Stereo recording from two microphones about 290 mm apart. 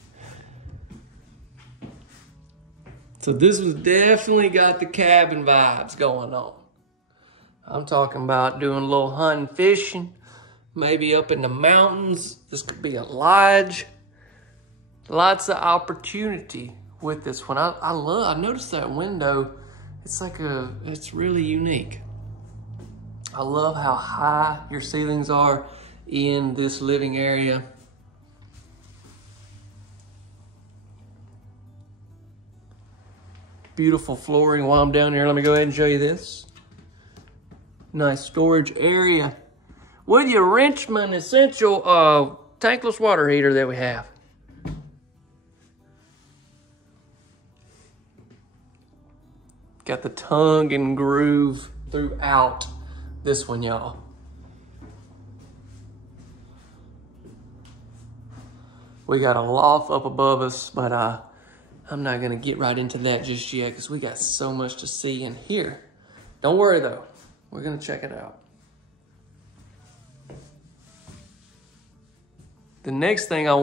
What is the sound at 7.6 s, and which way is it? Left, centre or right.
Speech, centre.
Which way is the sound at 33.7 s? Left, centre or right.
Centre.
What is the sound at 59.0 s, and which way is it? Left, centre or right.
A man's voice, centre.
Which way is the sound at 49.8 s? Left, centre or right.
Centre.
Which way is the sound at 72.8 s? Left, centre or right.
Centre.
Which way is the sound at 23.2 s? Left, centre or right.
Centre.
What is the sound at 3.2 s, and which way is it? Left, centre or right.
A man's voice, right.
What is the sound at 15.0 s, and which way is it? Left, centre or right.
Speech, centre.